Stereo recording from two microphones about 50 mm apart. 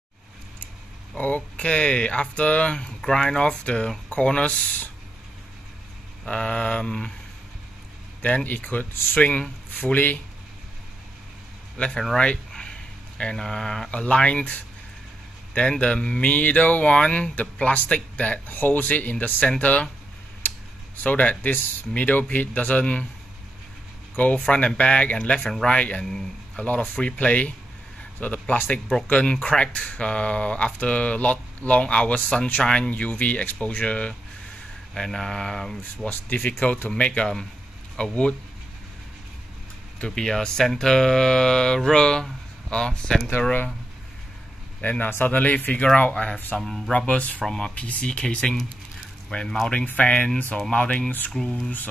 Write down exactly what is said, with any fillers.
Okay, after grind off the corners, um, then it could swing fully left and right and uh, aligned. Then the middle one, the plastic that holds it in the center, so that this middle pit doesn't go front and back and left and right and a lot of free play. So the plastic broken, cracked uh, after a lot long hours sunshine, U V exposure, and uh, it was difficult to make um, a wood to be a centerer or centerer. Then uh, suddenly figure out I have some rubbers from a P C casing when mounting fans or mounting screws.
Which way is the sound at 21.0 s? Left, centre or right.
Left.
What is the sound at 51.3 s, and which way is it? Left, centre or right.
Speech, centre.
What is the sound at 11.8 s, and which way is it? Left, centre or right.
Speech, left.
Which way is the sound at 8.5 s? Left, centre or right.
Left.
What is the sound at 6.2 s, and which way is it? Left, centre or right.
Speech, left.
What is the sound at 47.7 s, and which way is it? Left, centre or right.
Speech, left.